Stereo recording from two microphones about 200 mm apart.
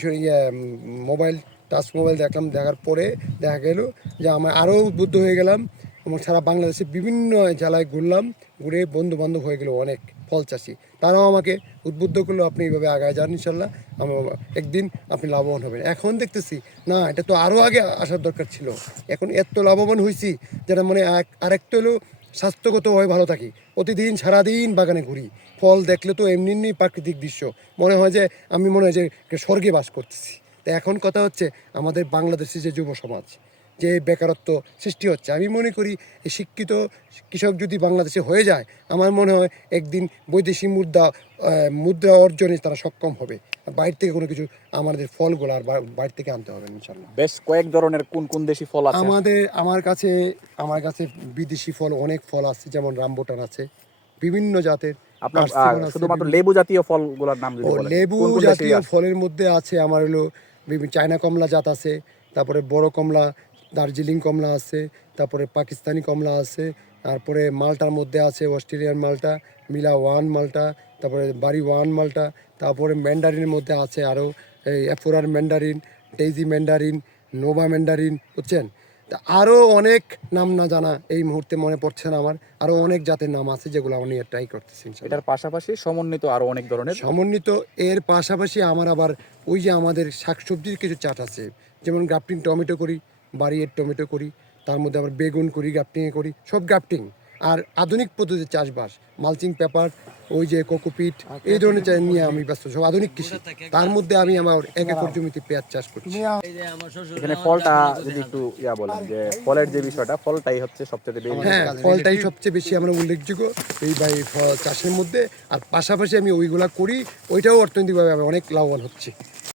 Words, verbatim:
ইয়ে mobile touch mobile দেখলাম, দেখার পরে দেখা গেল যে আমার আরও উদ্বুদ্ধ হয়ে গেলাম এবং সারা বাংলাদেশে বিভিন্ন জেলায় ঘুরলাম, ঘুরে বন্ধু বান্ধব হয়ে গেল অনেক ফল চাষি, তারাও আমাকে উদ্বুদ্ধ করলো আপনি এইভাবে আগায় যান, ইনশাল্লাহ আমার একদিন আপনি লাভবান হবেন। এখন দেখতেছি না, এটা তো আরও আগে আসার দরকার ছিল, এখন এত লাভবান হয়েছি যেটা মানে আরেকটা হলো স্বাস্থ্যগতভাবে ভালো থাকি, প্রতিদিন সারাদিন বাগানে ঘুরি, ফল দেখলে তো এমনি এমনি প্রাকৃতিক দৃশ্য মনে হয় যে আমি মনে হয় যে স্বর্গে বাস করতেছি। তো এখন কথা হচ্ছে আমাদের বাংলাদেশি যে যুব সমাজ যে বেকারত্ব সৃষ্টি হচ্ছে, আমি মনে করি এই শিক্ষিত কৃষক যদি বাংলাদেশে হয়ে যায়, আমার মনে হয় একদিন বৈদেশিক মুদ্রা মুদ্রা অর্জনে তারা সক্ষম হবে, বাইরে থেকে কোনো কিছু আমাদের ফলগুলো আর বাইরে থেকে আনতে হবে ইনশাল্লাহ। বেশ কয়েক ধরনের কোন কোন দেশি ফল আছে আমাদের? আমার কাছে আমার কাছে বিদেশি ফল অনেক ফল আছে, যেমন রামবুটান আছে, বিভিন্ন জাতের। আপনার শুধুমাত্র লেবু জাতীয় ফলগুলোর নাম যদি বলেন। লেবু জাতীয় ফলের মধ্যে আছে আমার হলো বিভিন্ন চায়না কমলা জাত আছে, তারপরে বড় কমলা, দার্জিলিং কমলা আছে, তারপরে পাকিস্তানি কমলা আছে, তারপরে মালটার মধ্যে আছে অস্ট্রেলিয়ান মালটা, মিলা ওয়ান মালটা, তারপরে বাড়ি ওয়ান মালটা, তারপরে ম্যান্ডারিনের মধ্যে আছে আরও এই Afourer Mandarin, daisy Mandarin, Nova Mandarin, বুঝছেন? তা আরও অনেক নাম না জানা এই মুহূর্তে মনে পড়ছে না আমার, আরও অনেক জাতের নাম আছে যেগুলো আমি ট্রাই করতেছি। এটার পাশাপাশি সমন্বিত আরও অনেক ধরনের সমন্বিত এর পাশাপাশি আমার আবার ওই যে আমাদের শাকসবজির কিছু চাট আছে, যেমন গ্রাফটিং টমেটো করি, বাড়ির টমেটো করি, তার মধ্যে আবার বেগুন করি, গ্রাফটিংয়ে করি, সব গ্রাফটিং আর আধুনিক পদ্ধতিতে চাষবাস, মালচিং পেপার, ওই যে কোকোপিট, এই ধরনের চাষ নিয়ে আমি ব্যস্ত, সব আধুনিক কৃষি। তার মধ্যে আমি আমার এক একর জমিতে পেঁয়াজ চাষ করছি। এখানে ফলটা যদি একটু ইয়া বলেন যে ফলের যে বিষয়টা, ফলটাই হচ্ছে সবচেয়ে বেশি। হ্যাঁ, ফলটাই সবচেয়ে বেশি আমরা উল্লেখযোগ্য এই ভাই চাষের মধ্যে, আর পাশাপাশি আমি ওইগুলা করি, ওইটাও অর্থনৈতিকভাবে আমি অনেক লাভবান হচ্ছি।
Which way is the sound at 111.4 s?
55° right (ahead or behind).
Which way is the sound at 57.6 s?
65° right (ahead or behind).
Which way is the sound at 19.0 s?
55° right (ahead or behind).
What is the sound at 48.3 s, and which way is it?
Speech, centre (ahead or behind).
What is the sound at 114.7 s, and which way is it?
Speech, 60° right (ahead or behind).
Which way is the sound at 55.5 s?
15° left (ahead or behind).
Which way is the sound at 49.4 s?
50° left (ahead or behind).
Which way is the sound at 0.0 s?
55° right (ahead or behind).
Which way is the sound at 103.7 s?
60° right (ahead or behind).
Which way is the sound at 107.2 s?
20° left (ahead or behind).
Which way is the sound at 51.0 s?
55° right (ahead or behind).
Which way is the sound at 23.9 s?
55° right (ahead or behind).